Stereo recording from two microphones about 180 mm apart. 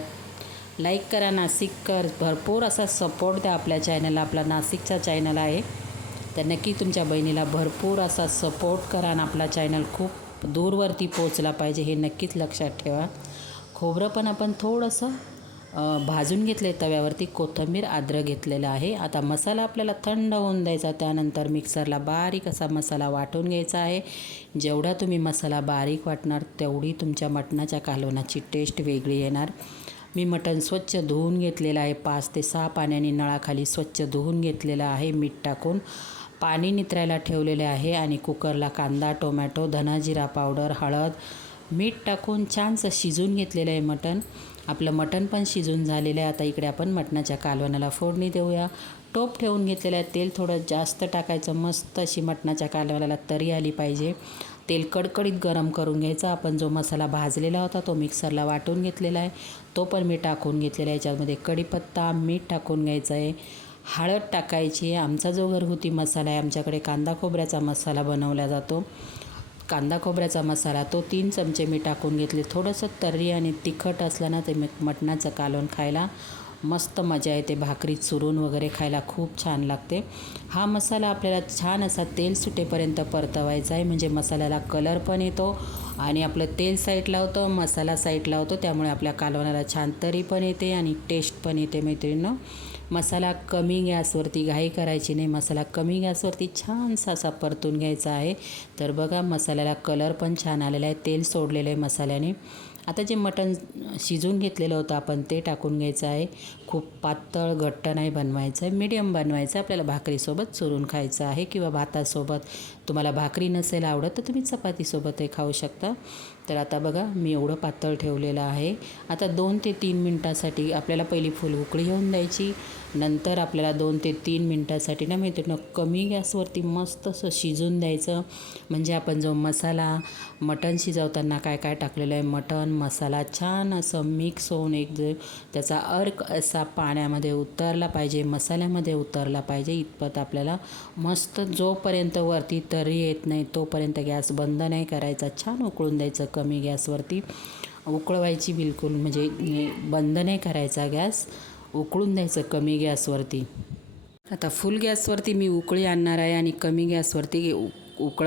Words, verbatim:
Like करा नाशिककर, भरपूर असा सपोर्ट द्या आपल्या चॅनलला. आपला नाशिकचा चॅनल आहे तर नक्की तुमच्या बहिणीला भरपूर असा सपोर्ट करा आणि आपला चॅनल खूप दूरवरती पोचला पाहिजे हे नक्कीच लक्षात ठेवा. खोबरं पण आपण थोडंसं भाजून घेतले तव्यावरती. कोथिंबीर अद्रक घेतलेलं आहे. आता मसाला आपल्याला थंड होऊन द्यायचा. त्यानंतर मिक्सरला बारीक असा मसाला वाटून घ्यायचा आहे. जेवढा तुम्ही मसाला बारीक वाटणार तेवढी तुमच्या मटणाच्या कालवणाची टेस्ट वेगळी येणार. मी मटण स्वच्छ धुवून घेतलेलं आहे. पाच ते सहा पाण्याने नळाखाली स्वच्छ धुवून घेतलेलं आहे. मीठ टाकून पाणी नितरायला ठेवलेले आहे आणि कुकरला कांदा, टोमॅटो, धना जिरा पावडर, हळद, मीठ टाकून छानसं शिजून घेतलेलं आहे मटण. आपलं मटण पण शिजून झालेलं आहे. आता इकडे आपण मटणाच्या कालवणाला फोडणी देऊया. टोप ठेवून घेतलेलं आहे. तेल थोडं जास्त टाकायचं. मस्त अशी मटणाच्या कालवणाला तरी आली पाहिजे. तेल कडकडीत गरम करून घ्यायचं. आपण जो मसाला भाजलेला होता तो मिक्सरला वाटून घेतलेला आहे तो पण मी टाकून घेतलेला आहे. याच्यामध्ये कढीपत्ता, मीठ टाकून घ्यायचं आहे. हळद टाकायची. आमचा जो घरगुती मसाला आहे, आमच्याकडे कांदा खोबऱ्याचा मसाला बनवला जातो. कांदा खोबऱ्याचा मसाला तो तीन चमचे मी टाकून घेतले. थोडंसं तर्री आणि तिखट असलं ना ते मटणाचं कालवण खायला मस्त मजा येते. भाकरीत चुरून वगैरे खायला खूप छान लागते. हा मसाला आपल्याला छान असा तेल सुटेपर्यंत परतवायचा आहे. म्हणजे मसाल्याला कलर पण येतो आणि आपलं तेल साईडला होतं, मसाला साईडला होतो. त्यामुळे आपल्या कालवणाला छान तरी पण येते आणि टेस्ट पण येते. मैत्रिणींनो, मसाला कमी गॅसवरती घाई करायची नाही. मसाला कमी गॅसवरती छानसा असा परतून घ्यायचा आहे. तर बघा मसाल्याला कलर पण छान आलेला आहे, तेल सोडलेलं आहे मसाल्याने. आता जे मटण शिजून घेतलेलं होतं आपण ते टाकून घ्यायचं आहे. खूप पातळ घट्ट नाही बनवायचं आहे, मीडियम बनवायचं आहे. आपल्याला भाकरीसोबत चुरून खायचं आहे किंवा भातासोबत. तुम्हाला भाकरी नसेल आवडत तर तुम्ही चपातीसोबतही खाऊ शकता. तर आता बघा मी एवढं पातळ ठेवलेलं आहे. आता दोन ते तीन मिनटासाठी आपल्याला पहिली फुल उकळी येऊन द्यायची. नंतर आपल्याला दोन ते तीन मिनटासाठी ना मित्रांनो कमी गॅसवरती मस्त असं शिजून द्यायचं. म्हणजे आपण जो मसाला मटण शिजवताना काय काय टाकलेलं आहे, मटण मसाला छान असं मिक्स होऊन एक जे त्याचा अर्क असा पाण्यामध्ये उतरला पाहिजे, मसाल्यामध्ये उतरला पाहिजे इतपत आपल्याला मस्त जोपर्यंत वरती तरी येत नाही तोपर्यंत गॅस बंद नाही करायचा. छान उकळून द्यायचं कमी गॅसवरती. उकळवायची बिलकुल म्हणजे बंद नाही करायचा गॅस, उकळून द्यायचं कमी गॅसवरती. आता फुल गॅसवरती मी उकळी आणणार आहे आणि कमी गॅसवरती उकळ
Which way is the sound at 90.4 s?
50° left (ahead or behind).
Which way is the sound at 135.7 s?
45° left (ahead or behind).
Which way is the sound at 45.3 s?
40° left (ahead or behind).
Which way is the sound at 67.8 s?
45° left (ahead or behind).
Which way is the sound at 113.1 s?
45° left (ahead or behind).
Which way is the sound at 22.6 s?
50° left (ahead or behind).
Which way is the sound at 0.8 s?
45° left (ahead or behind).